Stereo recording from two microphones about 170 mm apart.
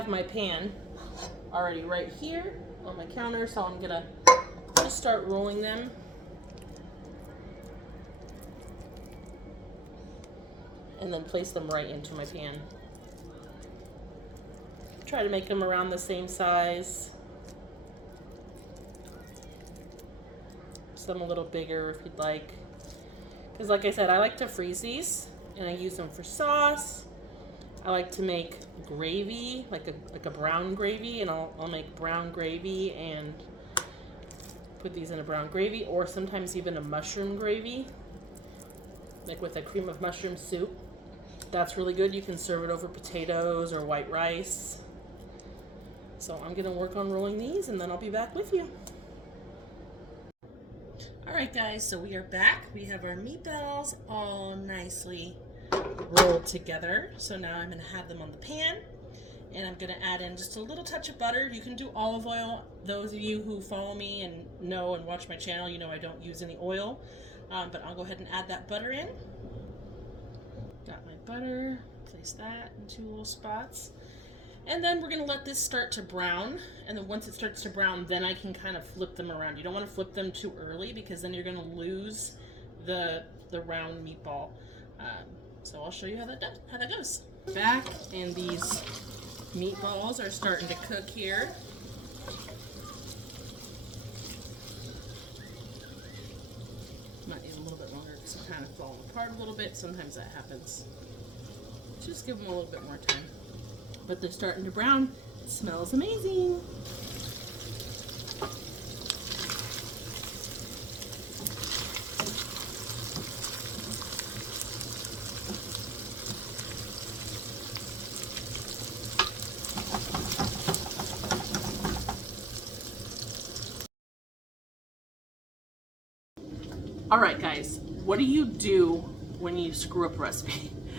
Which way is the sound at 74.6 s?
40° right (ahead or behind).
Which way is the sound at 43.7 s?
35° right (ahead or behind).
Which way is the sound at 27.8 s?
40° right (ahead or behind).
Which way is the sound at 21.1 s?
40° right (ahead or behind).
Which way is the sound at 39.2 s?
35° right (ahead or behind).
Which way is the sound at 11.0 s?
30° right (ahead or behind).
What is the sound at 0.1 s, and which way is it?
A woman's voice, 35° right (ahead or behind).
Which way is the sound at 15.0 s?
40° right (ahead or behind).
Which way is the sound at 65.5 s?
40° right (ahead or behind).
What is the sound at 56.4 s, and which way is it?
A woman's voice, 40° right (ahead or behind).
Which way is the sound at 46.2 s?
35° right (ahead or behind).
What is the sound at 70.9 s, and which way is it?
A woman's voice, 40° right (ahead or behind).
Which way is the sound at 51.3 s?
40° right (ahead or behind).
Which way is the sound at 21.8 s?
35° right (ahead or behind).